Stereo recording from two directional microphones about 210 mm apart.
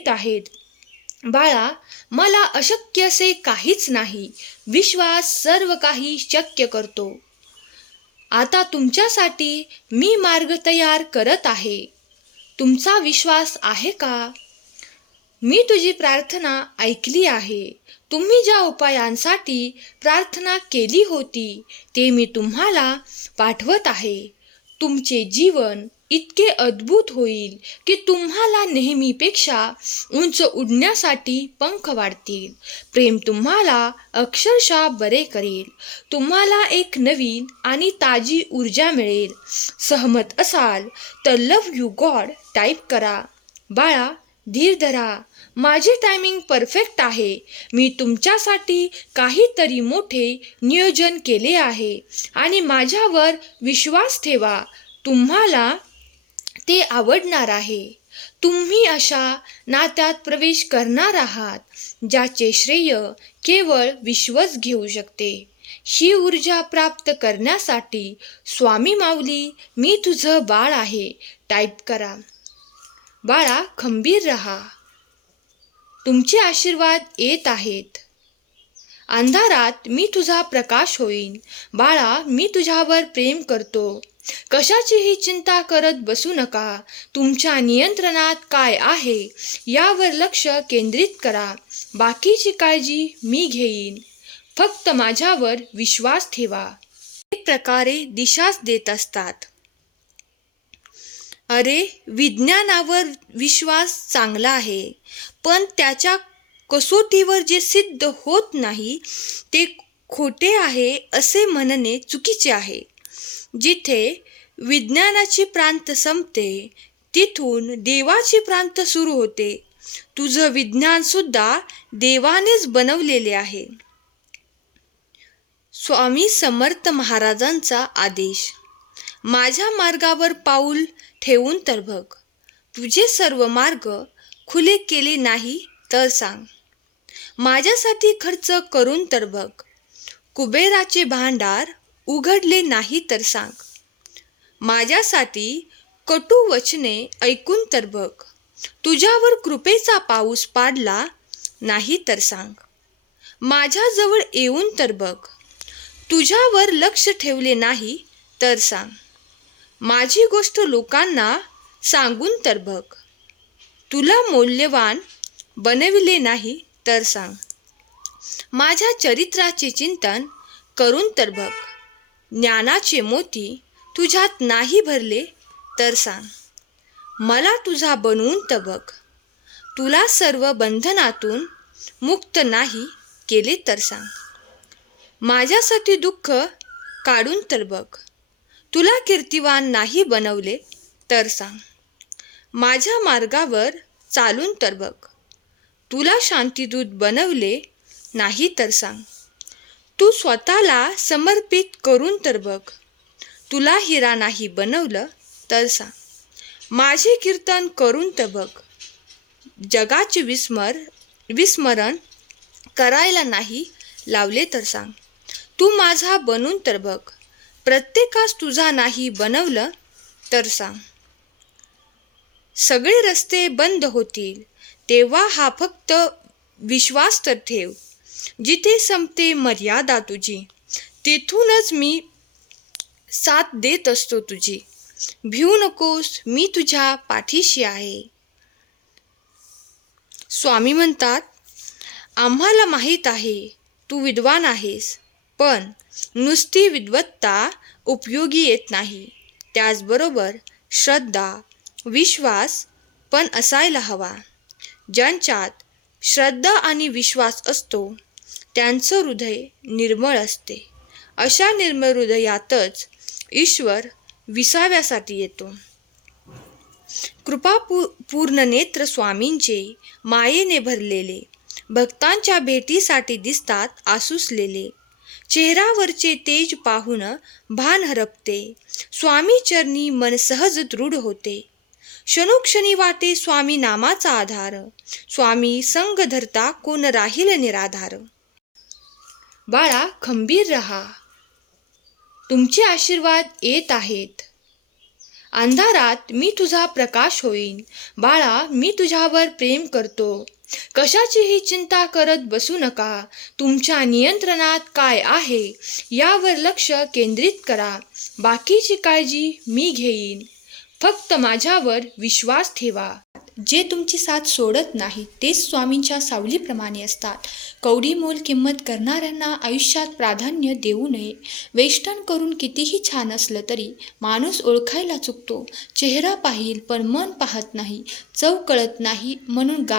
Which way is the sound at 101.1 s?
45° left (ahead or behind).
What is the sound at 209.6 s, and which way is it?
Speech, 45° left (ahead or behind).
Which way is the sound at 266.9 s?
45° left (ahead or behind).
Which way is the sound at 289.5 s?
50° left (ahead or behind).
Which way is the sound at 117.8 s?
45° left (ahead or behind).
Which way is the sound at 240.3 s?
45° left (ahead or behind).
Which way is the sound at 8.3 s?
50° left (ahead or behind).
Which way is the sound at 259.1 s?
45° left (ahead or behind).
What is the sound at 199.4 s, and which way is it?
Clicking, 45° left (ahead or behind).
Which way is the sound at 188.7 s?
50° left (ahead or behind).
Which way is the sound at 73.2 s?
50° left (ahead or behind).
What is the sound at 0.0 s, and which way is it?
A woman's voice, 50° left (ahead or behind).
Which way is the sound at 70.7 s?
50° left (ahead or behind).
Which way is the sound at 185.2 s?
50° left (ahead or behind).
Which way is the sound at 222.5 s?
45° left (ahead or behind).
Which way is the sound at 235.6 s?
45° left (ahead or behind).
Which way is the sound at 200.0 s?
45° left (ahead or behind).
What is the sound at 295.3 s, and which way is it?
Speech, 55° left (ahead or behind).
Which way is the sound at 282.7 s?
45° left (ahead or behind).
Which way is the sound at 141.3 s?
45° left (ahead or behind).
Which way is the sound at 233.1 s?
45° left (ahead or behind).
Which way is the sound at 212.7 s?
45° left (ahead or behind).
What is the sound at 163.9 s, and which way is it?
A woman's voice, 45° left (ahead or behind).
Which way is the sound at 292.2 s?
50° left (ahead or behind).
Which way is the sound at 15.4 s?
50° left (ahead or behind).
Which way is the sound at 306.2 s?
55° left (ahead or behind).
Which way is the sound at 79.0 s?
55° left (ahead or behind).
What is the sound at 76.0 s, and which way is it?
Speech, 50° left (ahead or behind).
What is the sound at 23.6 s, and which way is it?
A woman's voice, 50° left (ahead or behind).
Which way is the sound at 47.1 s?
55° left (ahead or behind).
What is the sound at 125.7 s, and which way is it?
A woman's voice, 45° left (ahead or behind).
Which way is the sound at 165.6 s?
50° left (ahead or behind).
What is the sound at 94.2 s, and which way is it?
Speech, 55° left (ahead or behind).